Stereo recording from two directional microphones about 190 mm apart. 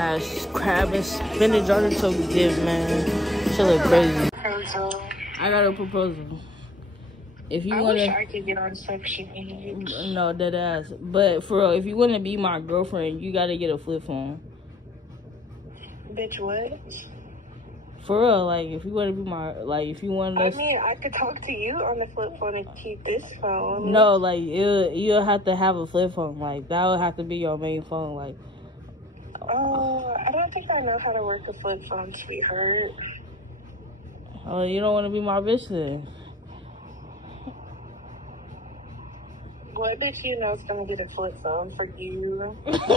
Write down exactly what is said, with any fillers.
Has crab and spinach artichoke dip, man. Shit look crazy. I got a proposal. If you I wanna, wish I could get on Section eight. No, that ass. But for real, if you wanna be my girlfriend, you gotta get a flip phone. Bitch, what? For real, like if you wanna be my, like if you wanna. I mean, I could talk to you on the flip phone and keep this phone. No, like you, you'll have to have a flip phone. Like that would have to be your main phone. Like. Oh, I don't think I know how to work a flip phone, sweetheart. Oh, you don't want to be my bitch then? What bitch you know is gonna get a flip phone for you?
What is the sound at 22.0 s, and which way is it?
Speech, 40° right (ahead or behind).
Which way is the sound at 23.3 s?
40° right (ahead or behind).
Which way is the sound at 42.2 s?
25° right (ahead or behind).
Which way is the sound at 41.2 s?
40° right (ahead or behind).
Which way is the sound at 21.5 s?
40° right (ahead or behind).